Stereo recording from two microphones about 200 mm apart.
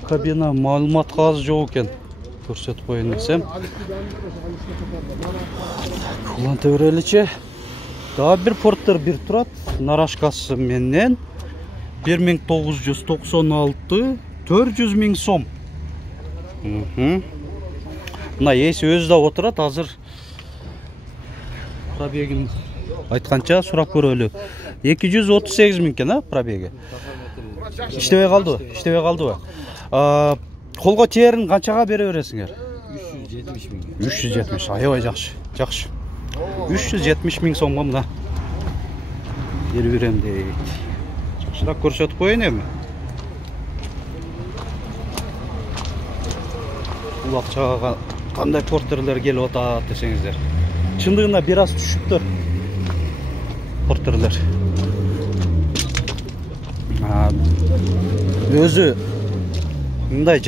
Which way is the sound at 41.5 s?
5° right (ahead or behind).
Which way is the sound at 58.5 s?
15° right (ahead or behind).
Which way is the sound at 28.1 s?
15° left (ahead or behind).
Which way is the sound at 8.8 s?
15° left (ahead or behind).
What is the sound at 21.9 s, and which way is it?
Speech, 5° left (ahead or behind).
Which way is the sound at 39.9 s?
10° left (ahead or behind).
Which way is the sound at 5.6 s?
20° right (ahead or behind).